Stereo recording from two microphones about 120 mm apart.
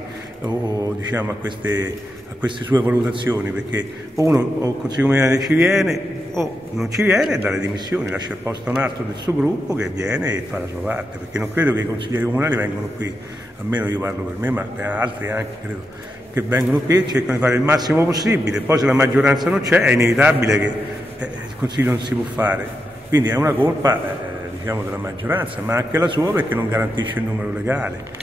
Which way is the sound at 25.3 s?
20° right (ahead or behind).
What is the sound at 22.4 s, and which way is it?
A man's voice, 15° right (ahead or behind).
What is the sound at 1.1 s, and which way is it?
A man's voice, 15° right (ahead or behind).